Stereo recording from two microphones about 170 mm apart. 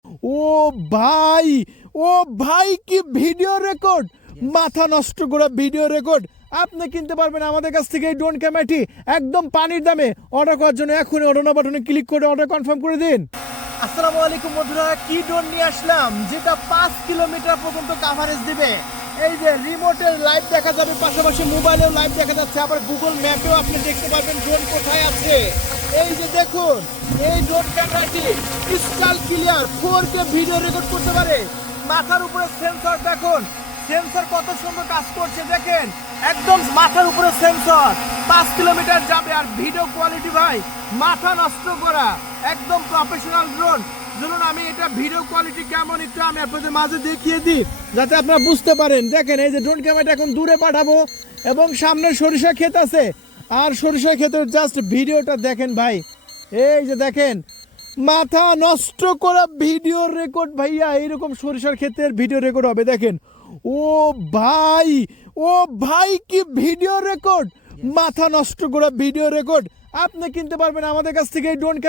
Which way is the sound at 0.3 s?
50° left (ahead or behind).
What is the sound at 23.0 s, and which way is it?
Speech, 35° left (ahead or behind).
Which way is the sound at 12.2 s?
60° left (ahead or behind).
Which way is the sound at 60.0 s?
55° left (ahead or behind).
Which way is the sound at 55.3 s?
55° left (ahead or behind).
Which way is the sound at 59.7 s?
35° left (ahead or behind).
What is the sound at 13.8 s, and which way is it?
Speech, 15° left (ahead or behind).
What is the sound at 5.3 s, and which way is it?
Speech, 30° left (ahead or behind).